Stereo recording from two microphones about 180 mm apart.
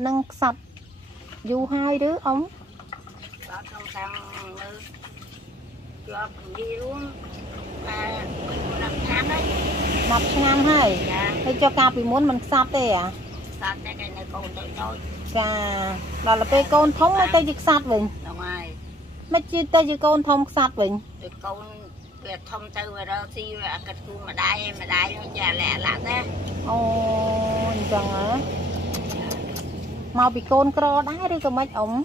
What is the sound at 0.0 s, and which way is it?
Speech, 20° right (ahead or behind).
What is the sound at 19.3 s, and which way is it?
Speech, 25° right (ahead or behind).